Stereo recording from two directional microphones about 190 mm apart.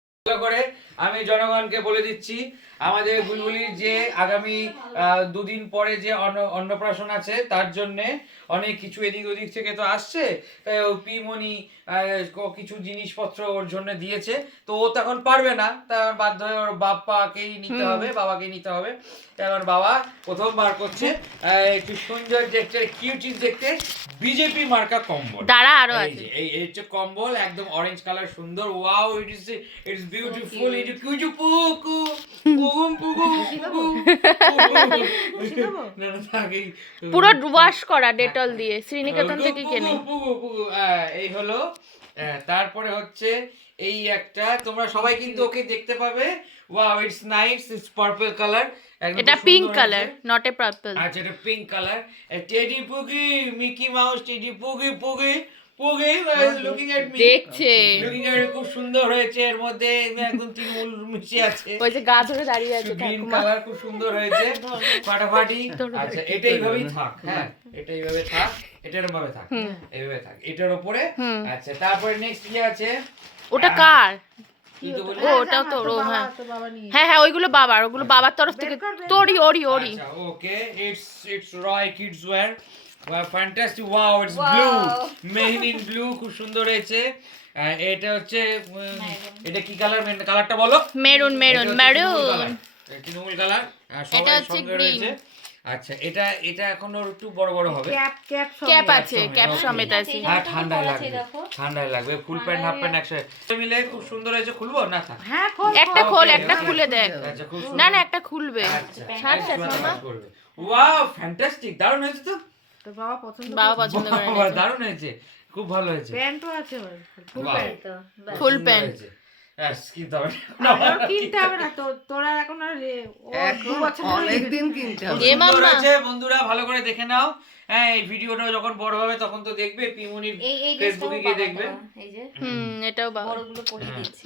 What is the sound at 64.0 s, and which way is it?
Speech, 30° right (ahead or behind).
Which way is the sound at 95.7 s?
50° right (ahead or behind).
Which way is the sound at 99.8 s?
5° right (ahead or behind).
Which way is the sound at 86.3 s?
45° right (ahead or behind).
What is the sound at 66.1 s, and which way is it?
Speech, 45° right (ahead or behind).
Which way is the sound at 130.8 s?
10° right (ahead or behind).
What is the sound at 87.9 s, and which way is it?
Speech, 30° right (ahead or behind).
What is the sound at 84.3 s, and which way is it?
Speech, 15° right (ahead or behind).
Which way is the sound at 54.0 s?
20° right (ahead or behind).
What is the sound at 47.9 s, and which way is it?
Speech, 20° right (ahead or behind).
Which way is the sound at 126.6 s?
5° right (ahead or behind).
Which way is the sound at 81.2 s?
15° right (ahead or behind).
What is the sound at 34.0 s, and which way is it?
Speech, 15° left (ahead or behind).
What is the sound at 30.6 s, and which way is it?
Speech, 45° right (ahead or behind).